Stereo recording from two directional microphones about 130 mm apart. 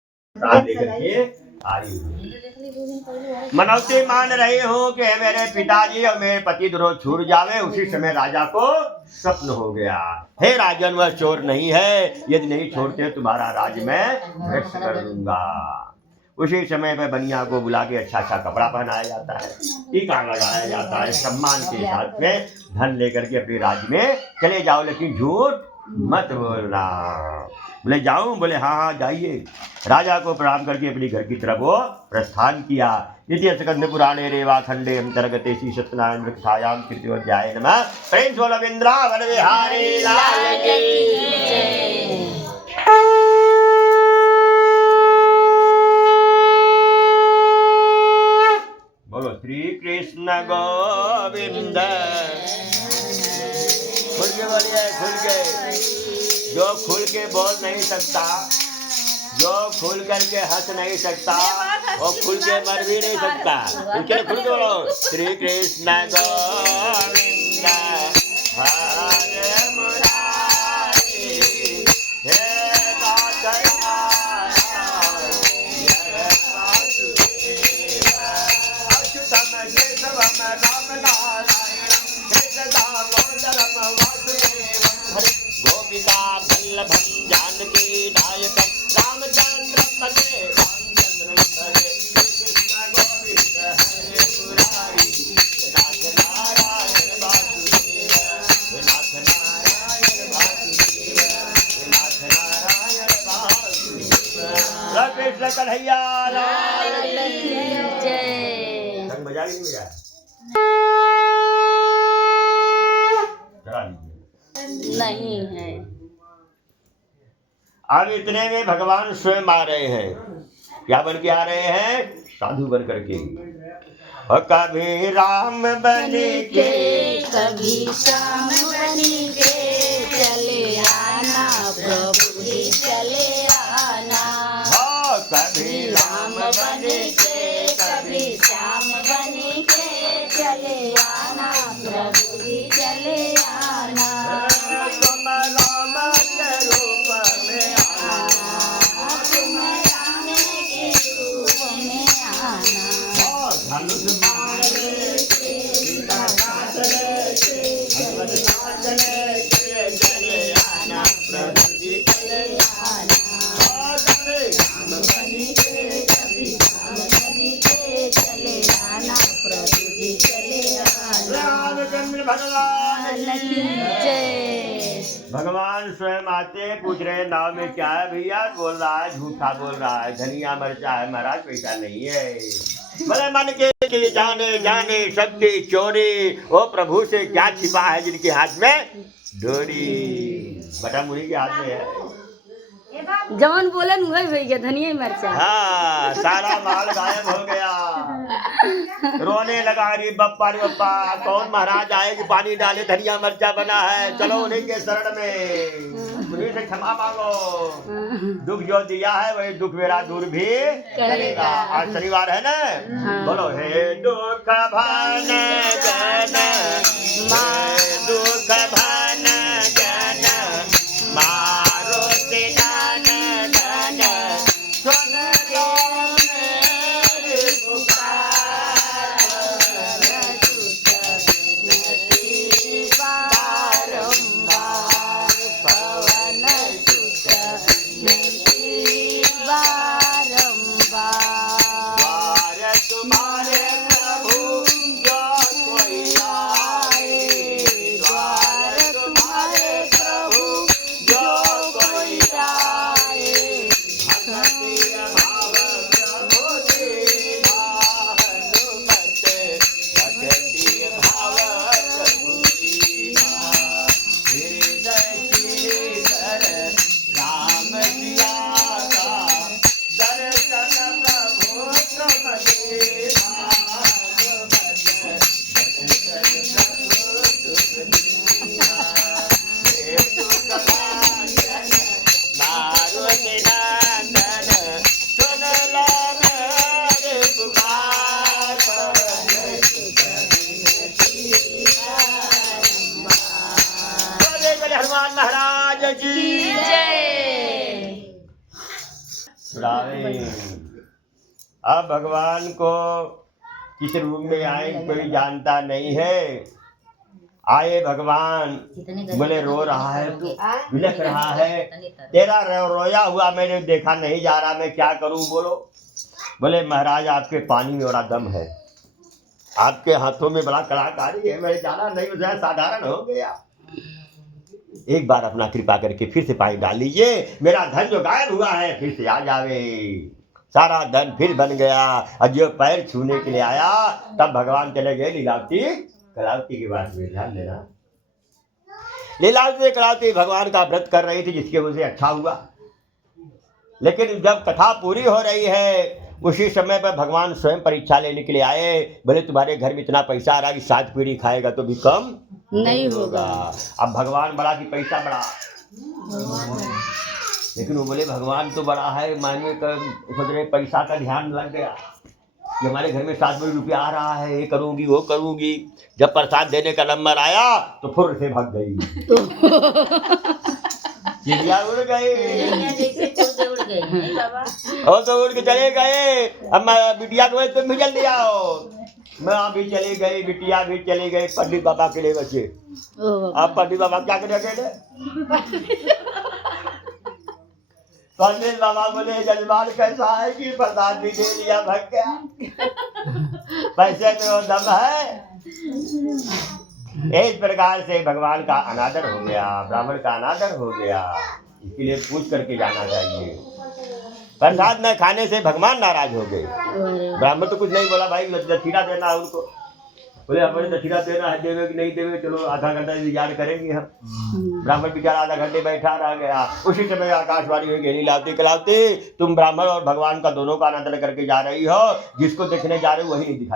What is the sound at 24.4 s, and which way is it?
Speech, 20° right (ahead or behind).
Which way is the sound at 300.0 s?
10° right (ahead or behind).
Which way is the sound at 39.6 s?
15° right (ahead or behind).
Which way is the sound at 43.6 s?
20° left (ahead or behind).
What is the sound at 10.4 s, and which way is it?
A man's voice, 25° right (ahead or behind).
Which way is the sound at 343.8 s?
25° right (ahead or behind).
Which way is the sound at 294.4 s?
30° right (ahead or behind).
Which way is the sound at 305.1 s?
15° right (ahead or behind).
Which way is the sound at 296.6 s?
10° right (ahead or behind).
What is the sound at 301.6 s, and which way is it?
Speech, 30° right (ahead or behind).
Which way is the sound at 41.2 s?
10° left (ahead or behind).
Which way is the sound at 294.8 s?
20° right (ahead or behind).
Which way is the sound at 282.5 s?
35° right (ahead or behind).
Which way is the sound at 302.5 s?
20° right (ahead or behind).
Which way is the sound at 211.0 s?
45° right (ahead or behind).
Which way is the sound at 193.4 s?
25° right (ahead or behind).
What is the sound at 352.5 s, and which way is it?
A woman's voice, 65° right (ahead or behind).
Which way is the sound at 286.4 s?
25° right (ahead or behind).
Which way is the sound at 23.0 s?
25° right (ahead or behind).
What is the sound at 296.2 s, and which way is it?
Music, 10° right (ahead or behind).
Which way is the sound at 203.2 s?
20° right (ahead or behind).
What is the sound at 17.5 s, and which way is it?
A man's voice, 15° right (ahead or behind).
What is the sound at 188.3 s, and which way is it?
A woman's voice, 20° right (ahead or behind).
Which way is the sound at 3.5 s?
10° right (ahead or behind).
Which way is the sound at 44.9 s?
25° right (ahead or behind).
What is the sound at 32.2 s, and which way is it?
A man's voice, 20° right (ahead or behind).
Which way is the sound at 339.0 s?
20° right (ahead or behind).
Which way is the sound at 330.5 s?
20° right (ahead or behind).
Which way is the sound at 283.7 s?
25° right (ahead or behind).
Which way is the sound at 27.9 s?
20° right (ahead or behind).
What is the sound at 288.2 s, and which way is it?
Music, 30° right (ahead or behind).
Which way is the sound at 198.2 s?
20° right (ahead or behind).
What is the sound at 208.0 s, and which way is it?
Speech, 40° right (ahead or behind).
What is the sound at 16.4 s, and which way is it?
A man's voice, 10° right (ahead or behind).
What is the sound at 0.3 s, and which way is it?
Speech, centre (ahead or behind).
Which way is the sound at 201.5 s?
40° right (ahead or behind).